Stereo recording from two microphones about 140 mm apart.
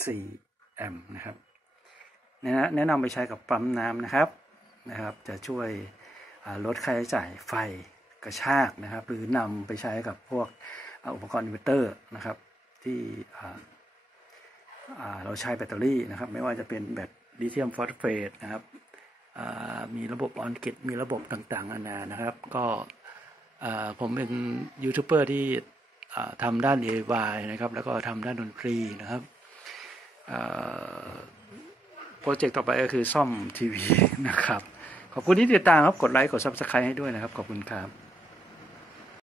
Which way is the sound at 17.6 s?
10° right (ahead or behind).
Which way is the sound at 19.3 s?
10° right (ahead or behind).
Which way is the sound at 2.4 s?
5° left (ahead or behind).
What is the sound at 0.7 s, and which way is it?
Speech, 20° right (ahead or behind).